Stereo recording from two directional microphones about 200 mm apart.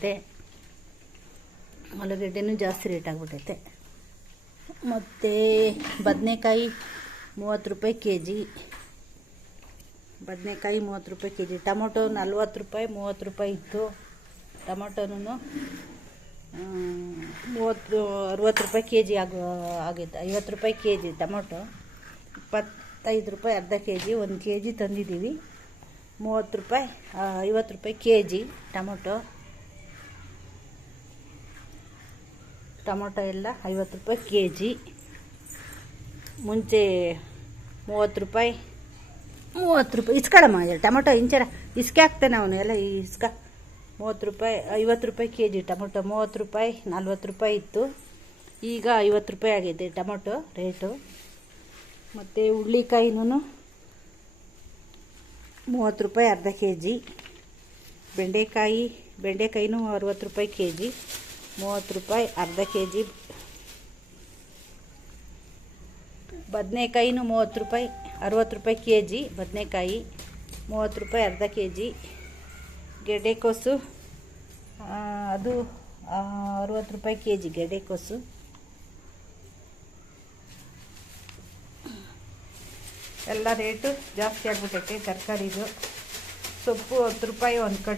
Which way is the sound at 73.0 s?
Centre (ahead or behind).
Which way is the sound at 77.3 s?
Centre (ahead or behind).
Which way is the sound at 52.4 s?
25° left (ahead or behind).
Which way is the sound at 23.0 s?
15° right (ahead or behind).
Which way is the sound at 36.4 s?
10° right (ahead or behind).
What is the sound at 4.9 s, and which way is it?
Speech, 15° right (ahead or behind).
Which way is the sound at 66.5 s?
Centre (ahead or behind).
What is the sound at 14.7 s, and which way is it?
Speech, centre (ahead or behind).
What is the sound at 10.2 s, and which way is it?
Speech, 15° right (ahead or behind).